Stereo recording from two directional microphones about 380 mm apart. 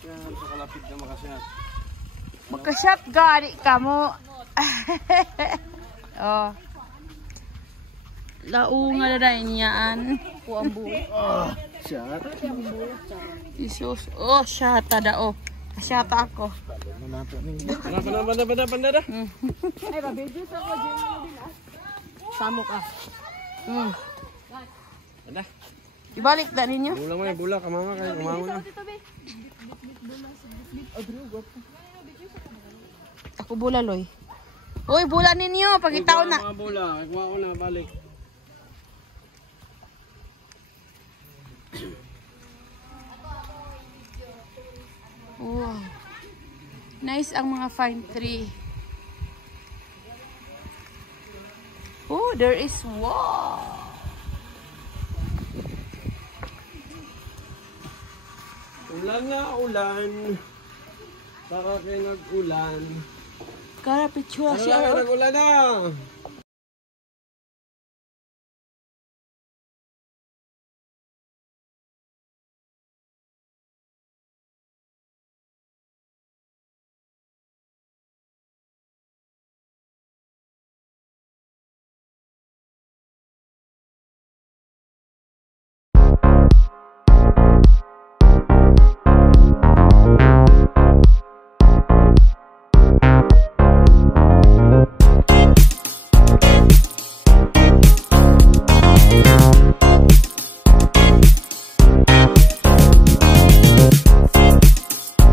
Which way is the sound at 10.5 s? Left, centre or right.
Centre.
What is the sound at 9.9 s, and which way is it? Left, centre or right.
Speech, right.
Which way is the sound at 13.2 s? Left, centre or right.
Centre.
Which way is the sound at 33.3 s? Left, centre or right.
Centre.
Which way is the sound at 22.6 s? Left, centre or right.
Centre.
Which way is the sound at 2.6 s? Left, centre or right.
Centre.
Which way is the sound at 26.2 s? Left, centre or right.
Centre.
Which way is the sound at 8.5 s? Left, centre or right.
Centre.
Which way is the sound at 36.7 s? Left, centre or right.
Centre.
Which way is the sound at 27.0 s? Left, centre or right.
Right.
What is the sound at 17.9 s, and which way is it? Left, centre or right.
Speech, right.